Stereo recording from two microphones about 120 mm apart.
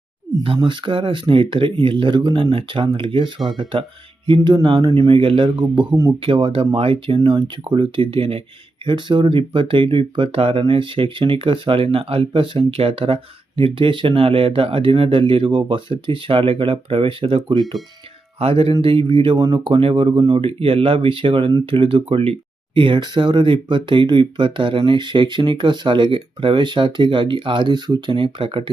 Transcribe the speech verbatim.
ನಮಸ್ಕಾರ ಸ್ನೇಹಿತರೆ, ಎಲ್ಲರಿಗೂ ನನ್ನ ಚಾನಲ್ಗೆ ಸ್ವಾಗತ. ಇಂದು ನಾನು ನಿಮಗೆಲ್ಲರಿಗೂ ಬಹುಮುಖ್ಯವಾದ ಮಾಹಿತಿಯನ್ನು ಹಂಚಿಕೊಳ್ಳುತ್ತಿದ್ದೇನೆ. ಎರಡು ಸಾವಿರದ ಇಪ್ಪತ್ತೈದು ಇಪ್ಪತ್ತಾರನೇ ಶೈಕ್ಷಣಿಕ ಸಾಲಿನ ಅಲ್ಪಸಂಖ್ಯಾತರ ನಿರ್ದೇಶನಾಲಯದ ಅಧೀನದಲ್ಲಿರುವ ವಸತಿ ಶಾಲೆಗಳ ಪ್ರವೇಶದ ಕುರಿತು. ಆದ್ದರಿಂದ ಈ ವಿಡಿಯೋವನ್ನು ಕೊನೆವರೆಗೂ ನೋಡಿ, ಎಲ್ಲ ವಿಷಯಗಳನ್ನು ತಿಳಿದುಕೊಳ್ಳಿ. ಎರಡು ಸಾವಿರದ ಇಪ್ಪತ್ತೈದು ಇಪ್ಪತ್ತಾರನೇ ಶೈಕ್ಷಣಿಕ ಸಾಲಿಗೆ ಪ್ರವೇಶಾತಿಗಾಗಿ ಅಧಿಸೂಚನೆ ಪ್ರಕಟಿಸಿದೆ.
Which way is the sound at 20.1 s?
35° right (ahead or behind).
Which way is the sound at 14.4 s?
50° right (ahead or behind).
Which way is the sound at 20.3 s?
50° right (ahead or behind).